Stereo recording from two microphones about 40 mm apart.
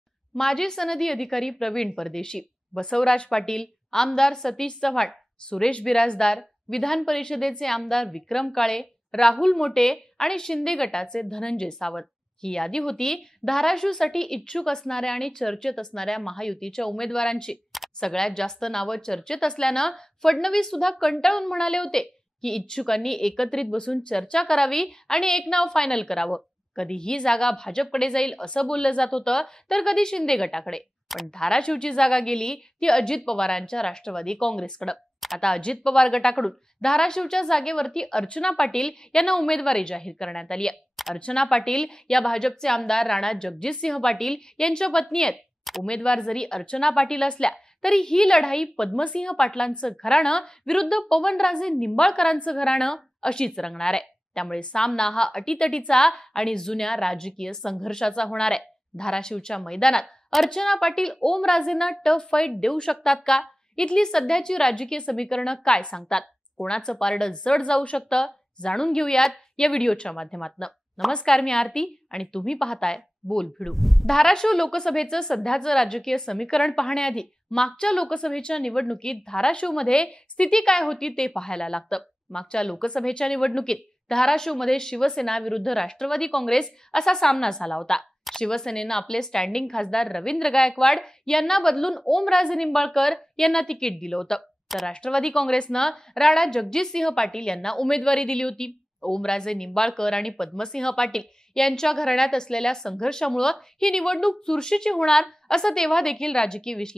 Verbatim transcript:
माजी सनदी अधिकारी प्रवीण परदेशी, बसवराज पाटील, आमदार सतीश चव्हाण, सुरेश बिराजदार, विधान परिषदेचे आमदार विक्रम काळे, राहुल मोटे आणि शिंदे गटाचे धनंजय सावंत ही यादी होती धाराशिवसाठी इच्छुक असणाऱ्या आणि चर्चेत असणाऱ्या महायुतीच्या उमेदवारांची। सगळ्यात जास्त नावं चर्चेत असल्यानं फडणवीस सुद्धा कंटाळून म्हणाले होते की इच्छुकांनी एकत्रित बसून चर्चा करावी आणि एक नाव फायनल करावं। कधी ही जागा भाजपकडे जाईल असं बोललं जात होतं, तर कधी शिंदे गटाकडे, पण धाराशिवची जागा गेली ती अजित पवारांच्या राष्ट्रवादी काँग्रेसकडे। आता अजित पवार गटाकडून धाराशिवच्या जागेवरती अर्चना पाटील यांना उमेदवारी जाहीर करण्यात आली आहे। अर्चना पाटील या भाजपचे आमदार राणा जगजितसिंह पाटील यांच्या पत्नी आहेत। उमेदवार जरी अर्चना पाटील असल्या तरी ही लढाई पद्मसिंह पाटलांचं घराणं विरुद्ध पवनराजे निंबाळकरांचं घराणं अशीच रंगणार आहे। त्यामुळे सामना हा अटीतटीचा आणि जुन्या राजकीय संघर्षाचा होणार आहे। धाराशिवच्या मैदानात अर्चना पाटील ओमराजेंना टफ फाईट देऊ शकतात का? इथली सध्याची राजकीय समीकरणं काय सांगतात? कोणाचं पारडं जड जाऊ शकतं? जाणून घेऊयात या व्हिडिओच्या माध्यमातून। नमस्कार, मी आरती आणि तुम्ही पाहताय बोल भिडू। धाराशिव लोकसभेचं सध्याचं राजकीय समीकरण पाहण्याआधी मागच्या लोकसभेच्या निवडणुकीत धाराशिवमध्ये स्थिती काय होती ते पाहायला लागतं। मागच्या लोकसभेच्या निवडणुकीत धाराशिवमध्ये शिवसेना विरुद्ध राष्ट्रवादी काँग्रेस असा सामना झाला होता। शिवसेनेनं आपले स्टँडिंग खासदार रवींद्र गायकवाड यांना बदलून ओमराजे निंबाळकर यांना तिकीट दिलं होतं, तर राष्ट्रवादी काँग्रेसनं राणा जगजितसिंह पाटील यांना उमेदवारी दिली होती। ओमराजे निंबाळकर आणि पद्मसिंह पाटील यांच्या घराण्यात असलेल्या संघर्षामुळे ही निवडणूक चुरशीची होणार असं तेव्हा देखील राजकीय विश्लेषण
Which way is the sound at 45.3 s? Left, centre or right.
Centre.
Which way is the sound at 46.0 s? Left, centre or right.
Left.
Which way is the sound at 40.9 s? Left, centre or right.
Centre.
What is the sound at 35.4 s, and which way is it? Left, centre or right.
A woman's voice, left.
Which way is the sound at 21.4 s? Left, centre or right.
Centre.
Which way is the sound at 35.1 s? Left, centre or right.
Centre.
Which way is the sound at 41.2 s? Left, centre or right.
Left.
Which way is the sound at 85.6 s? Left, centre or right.
Centre.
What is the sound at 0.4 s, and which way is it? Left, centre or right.
A woman's voice, centre.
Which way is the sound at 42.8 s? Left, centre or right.
Centre.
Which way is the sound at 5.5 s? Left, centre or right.
Left.